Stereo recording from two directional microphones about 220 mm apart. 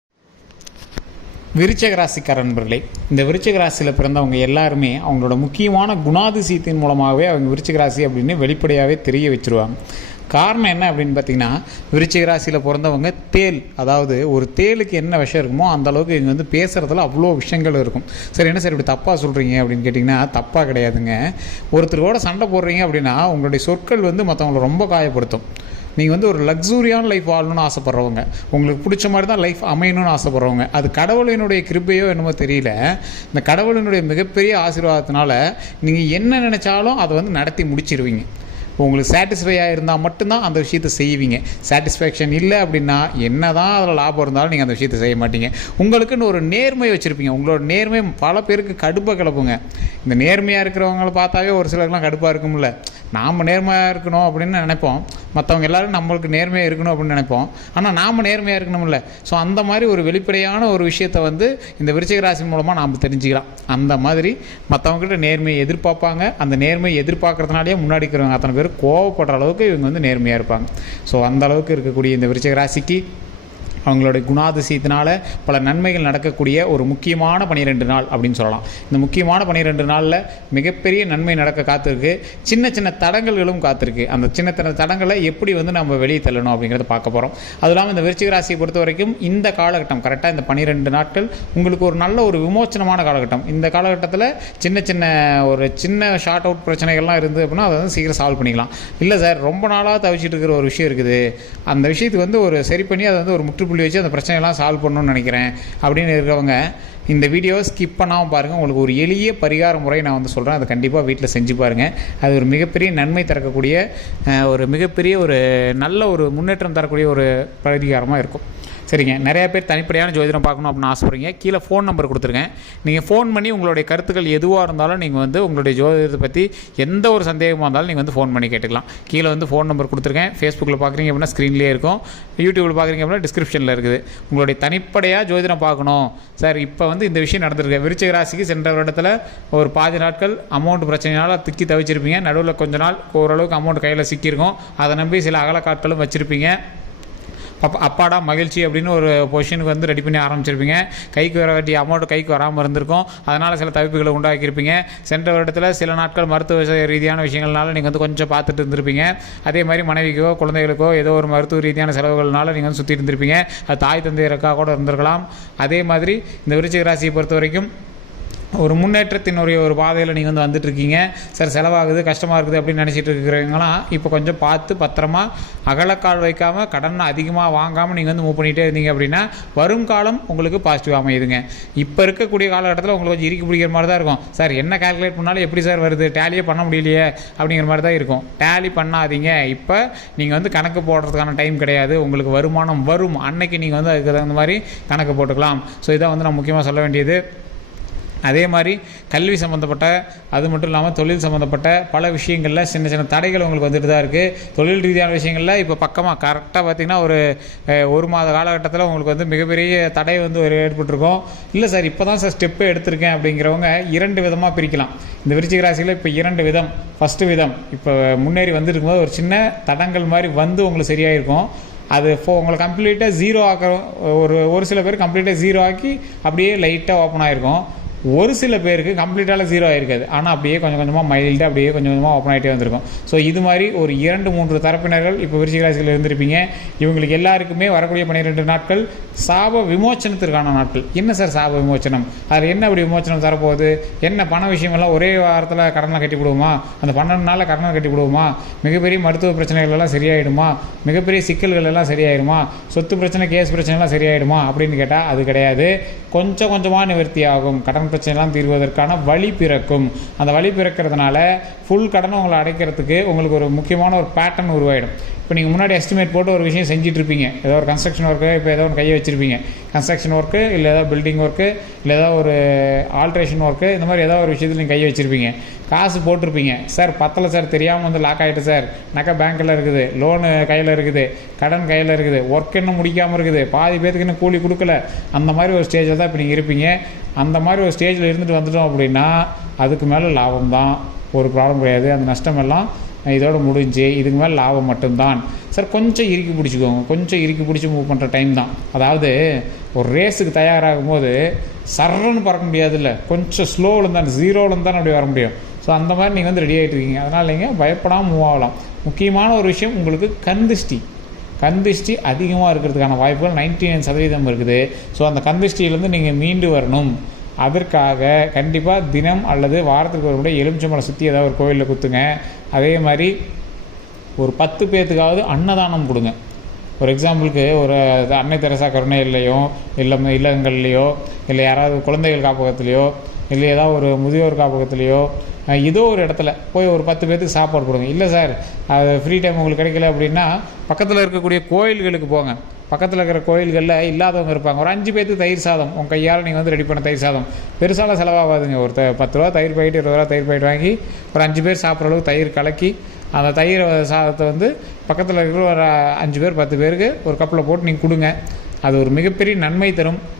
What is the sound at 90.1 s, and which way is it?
A man's voice, 45° left (ahead or behind).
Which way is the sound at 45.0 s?
45° left (ahead or behind).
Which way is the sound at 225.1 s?
40° left (ahead or behind).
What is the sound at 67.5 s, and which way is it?
A man's voice, 45° left (ahead or behind).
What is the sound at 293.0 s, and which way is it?
Speech, 40° left (ahead or behind).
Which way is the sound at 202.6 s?
45° left (ahead or behind).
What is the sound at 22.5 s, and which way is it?
A man's voice, 45° left (ahead or behind).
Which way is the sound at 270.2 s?
40° left (ahead or behind).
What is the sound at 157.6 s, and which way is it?
A man's voice, 50° left (ahead or behind).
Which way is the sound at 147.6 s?
50° left (ahead or behind).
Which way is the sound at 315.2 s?
30° left (ahead or behind).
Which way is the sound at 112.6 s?
45° left (ahead or behind).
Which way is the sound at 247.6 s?
45° left (ahead or behind).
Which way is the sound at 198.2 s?
45° left (ahead or behind).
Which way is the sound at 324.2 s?
35° left (ahead or behind).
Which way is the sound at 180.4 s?
45° left (ahead or behind).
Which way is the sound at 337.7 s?
35° left (ahead or behind).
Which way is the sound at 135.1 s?
50° left (ahead or behind).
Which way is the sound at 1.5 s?
40° left (ahead or behind).